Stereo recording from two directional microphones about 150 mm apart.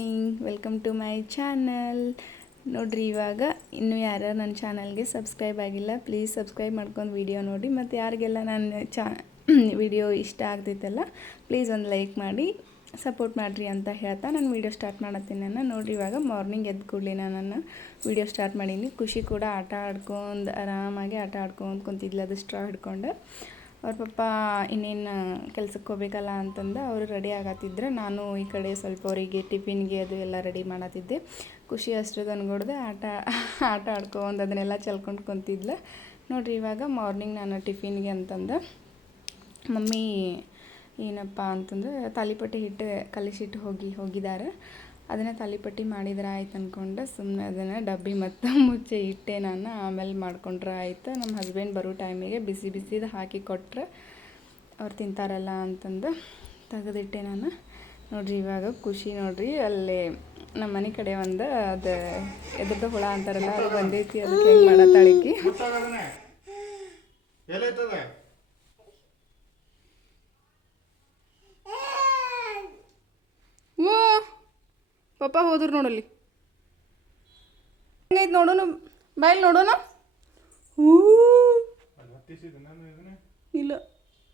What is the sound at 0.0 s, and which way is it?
A woman's voice, 15° left (ahead or behind).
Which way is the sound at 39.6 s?
5° left (ahead or behind).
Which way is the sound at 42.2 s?
15° left (ahead or behind).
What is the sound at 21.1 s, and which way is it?
Speech, 20° left (ahead or behind).